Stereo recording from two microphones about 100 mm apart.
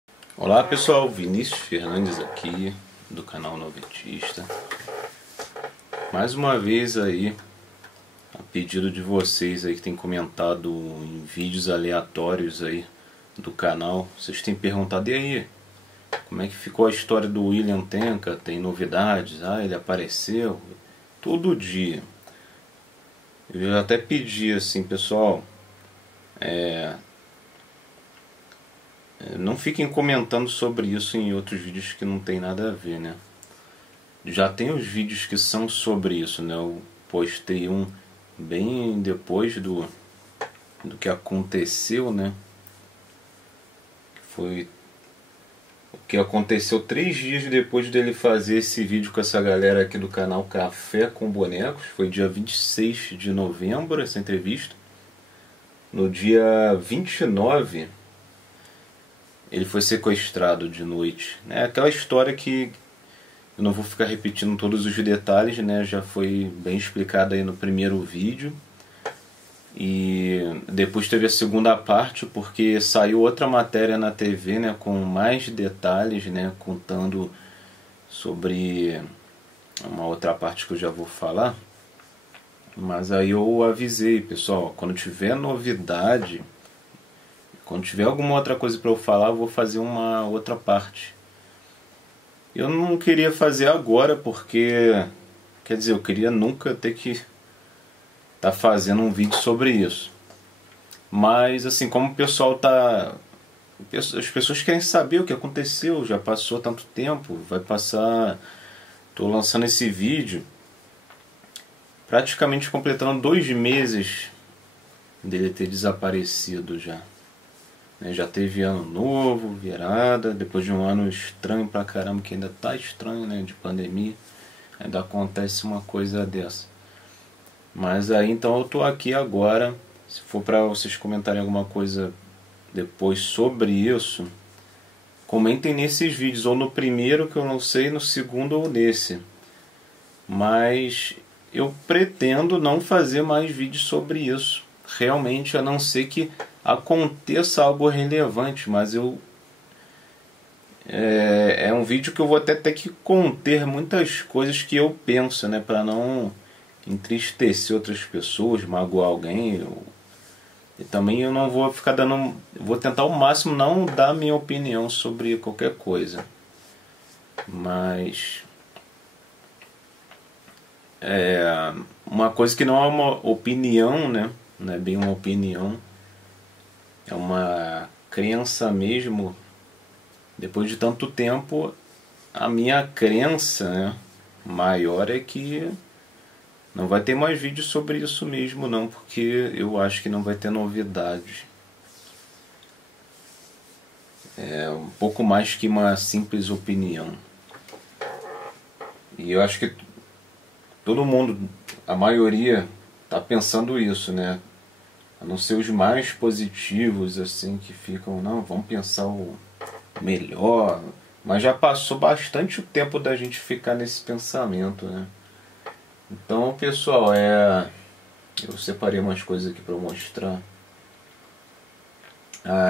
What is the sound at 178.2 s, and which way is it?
Speech, 10° left (ahead or behind).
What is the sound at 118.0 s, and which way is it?
Speech, 10° left (ahead or behind).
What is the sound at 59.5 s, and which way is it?
Speech, 10° left (ahead or behind).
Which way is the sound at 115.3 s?
10° left (ahead or behind).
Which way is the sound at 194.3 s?
5° left (ahead or behind).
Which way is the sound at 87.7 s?
10° left (ahead or behind).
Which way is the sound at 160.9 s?
10° left (ahead or behind).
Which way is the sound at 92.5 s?
10° left (ahead or behind).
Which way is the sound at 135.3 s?
10° left (ahead or behind).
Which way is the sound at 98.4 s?
10° left (ahead or behind).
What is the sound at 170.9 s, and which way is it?
Speech, 10° left (ahead or behind).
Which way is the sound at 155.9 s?
10° left (ahead or behind).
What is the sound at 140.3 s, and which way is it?
Speech, 10° left (ahead or behind).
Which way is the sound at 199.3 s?
15° left (ahead or behind).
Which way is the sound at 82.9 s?
10° left (ahead or behind).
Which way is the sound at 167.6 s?
10° left (ahead or behind).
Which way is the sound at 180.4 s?
10° left (ahead or behind).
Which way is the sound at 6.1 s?
10° left (ahead or behind).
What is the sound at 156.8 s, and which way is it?
Speech, 10° left (ahead or behind).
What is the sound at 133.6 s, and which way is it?
Speech, 10° left (ahead or behind).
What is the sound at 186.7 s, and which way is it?
Speech, 10° left (ahead or behind).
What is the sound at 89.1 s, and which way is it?
Speech, 10° left (ahead or behind).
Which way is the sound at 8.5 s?
10° left (ahead or behind).